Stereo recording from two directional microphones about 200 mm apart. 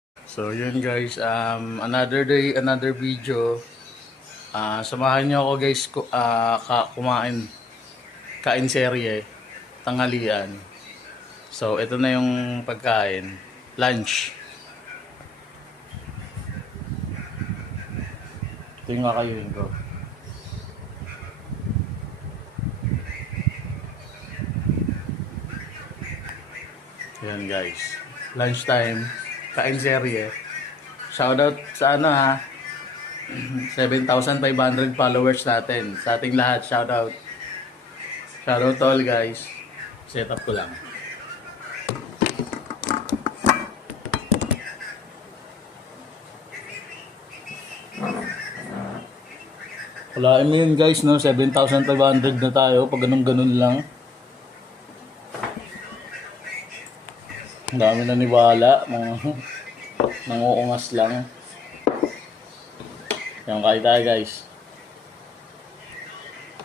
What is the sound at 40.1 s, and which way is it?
Speech, 35° left (ahead or behind).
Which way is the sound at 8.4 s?
Centre (ahead or behind).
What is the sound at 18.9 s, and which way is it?
Speech, 15° right (ahead or behind).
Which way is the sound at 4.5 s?
5° left (ahead or behind).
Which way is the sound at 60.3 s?
10° right (ahead or behind).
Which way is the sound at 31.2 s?
15° left (ahead or behind).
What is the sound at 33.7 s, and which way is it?
Speech, 20° left (ahead or behind).